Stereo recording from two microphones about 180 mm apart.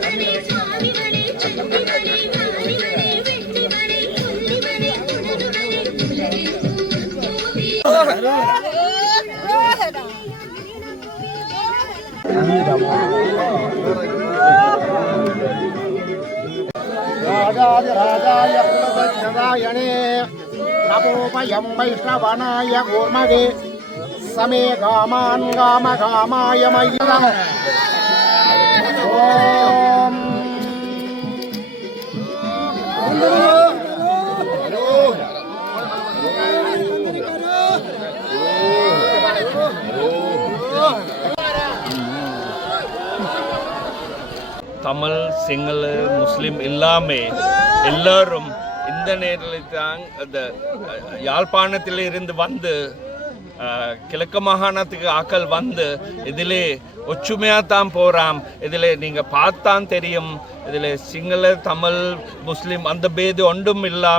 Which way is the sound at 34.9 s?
50° right (ahead or behind).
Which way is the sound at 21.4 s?
5° left (ahead or behind).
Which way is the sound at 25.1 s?
Centre (ahead or behind).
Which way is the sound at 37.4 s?
40° right (ahead or behind).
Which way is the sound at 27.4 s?
85° right.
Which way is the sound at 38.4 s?
70° right (ahead or behind).